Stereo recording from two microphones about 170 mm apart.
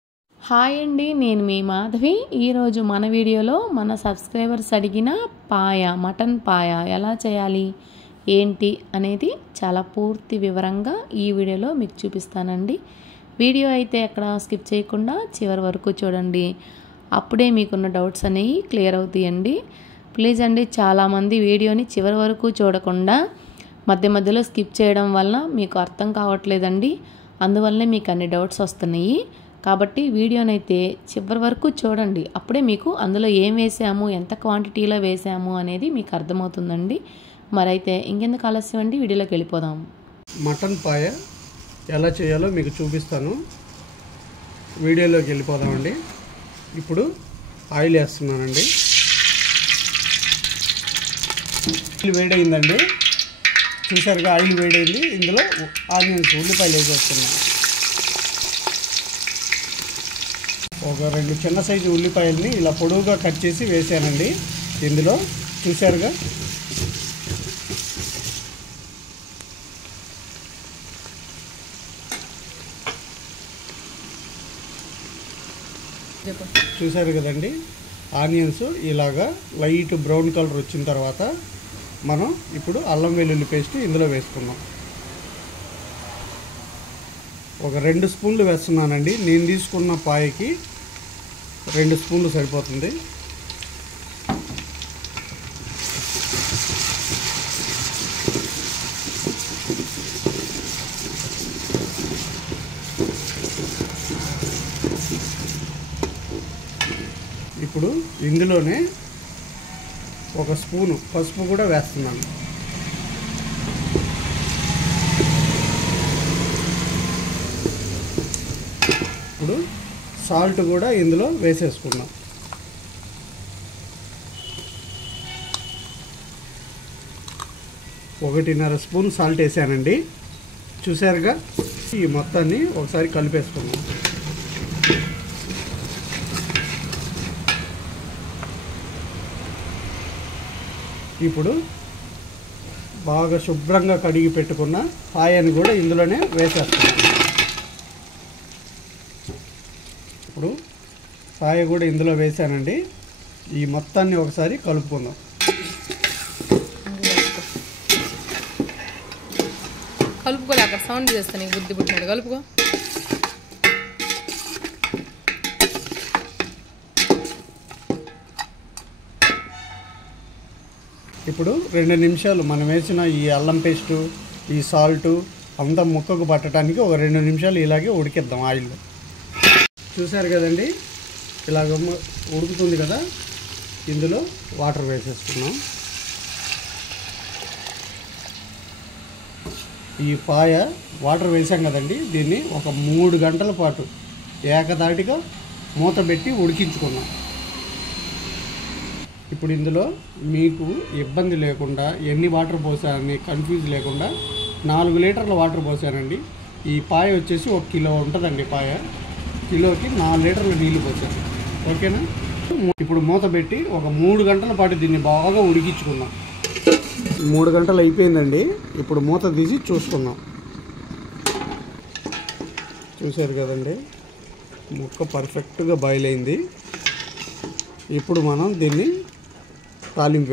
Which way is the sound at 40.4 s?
55° left (ahead or behind).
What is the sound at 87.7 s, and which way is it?
Speech, 55° left (ahead or behind).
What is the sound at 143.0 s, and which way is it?
Speech, 45° left (ahead or behind).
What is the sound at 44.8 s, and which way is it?
Speech, 60° left (ahead or behind).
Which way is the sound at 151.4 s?
45° left (ahead or behind).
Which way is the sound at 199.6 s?
55° left (ahead or behind).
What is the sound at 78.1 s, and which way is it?
Speech, 50° left (ahead or behind).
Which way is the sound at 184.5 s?
55° left (ahead or behind).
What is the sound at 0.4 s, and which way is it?
A woman's voice, 45° left (ahead or behind).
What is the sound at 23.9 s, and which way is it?
A woman's voice, 45° left (ahead or behind).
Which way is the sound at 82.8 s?
55° left (ahead or behind).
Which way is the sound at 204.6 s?
55° left (ahead or behind).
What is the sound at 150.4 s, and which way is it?
Frying, 40° left (ahead or behind).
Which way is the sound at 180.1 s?
60° left (ahead or behind).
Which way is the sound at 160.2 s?
5° right (ahead or behind).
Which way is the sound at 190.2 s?
50° left (ahead or behind).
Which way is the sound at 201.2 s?
60° left (ahead or behind).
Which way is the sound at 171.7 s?
50° left (ahead or behind).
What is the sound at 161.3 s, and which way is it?
Stir, 5° right (ahead or behind).